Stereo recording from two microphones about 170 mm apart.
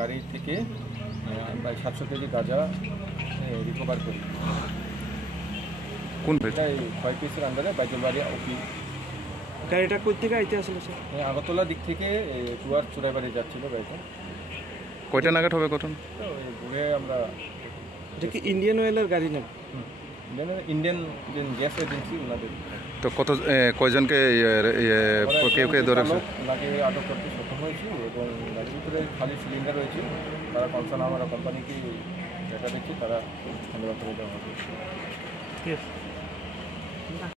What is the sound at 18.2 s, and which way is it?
Speech, 70° right (ahead or behind).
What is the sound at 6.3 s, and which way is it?
A man's voice, 10° right (ahead or behind).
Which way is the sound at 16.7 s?
35° right (ahead or behind).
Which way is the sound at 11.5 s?
45° right (ahead or behind).